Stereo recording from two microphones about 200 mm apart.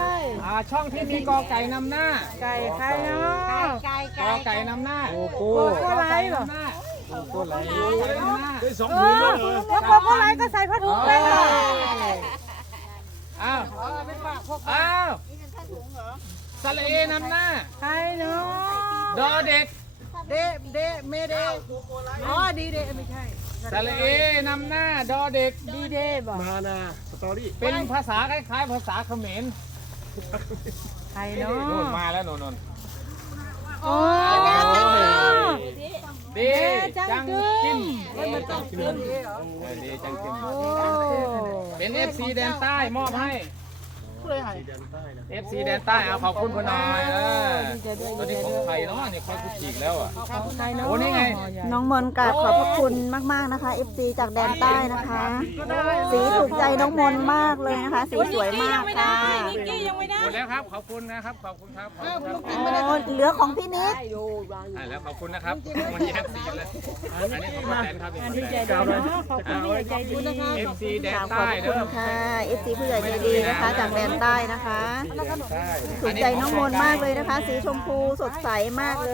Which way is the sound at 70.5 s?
5° right (ahead or behind).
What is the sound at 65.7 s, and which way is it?
A woman's voice, 15° left (ahead or behind).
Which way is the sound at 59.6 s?
30° right (ahead or behind).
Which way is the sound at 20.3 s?
10° left (ahead or behind).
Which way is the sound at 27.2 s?
50° right (ahead or behind).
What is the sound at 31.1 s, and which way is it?
Speech, 10° right (ahead or behind).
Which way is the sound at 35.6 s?
30° right (ahead or behind).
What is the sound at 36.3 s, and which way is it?
Speech, 15° right (ahead or behind).